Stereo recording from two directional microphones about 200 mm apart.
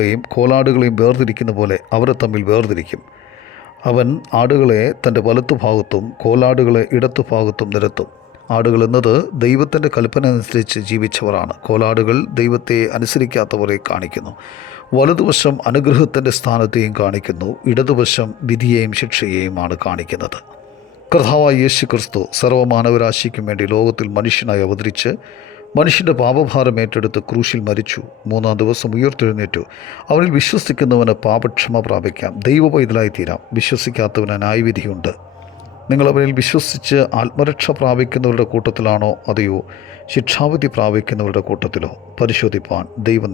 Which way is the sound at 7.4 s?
55° left (ahead or behind).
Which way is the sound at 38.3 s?
50° left (ahead or behind).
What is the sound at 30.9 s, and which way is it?
Speech, 50° left (ahead or behind).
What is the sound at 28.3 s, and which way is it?
Speech, 55° left (ahead or behind).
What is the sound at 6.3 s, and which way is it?
Speech, 35° left (ahead or behind).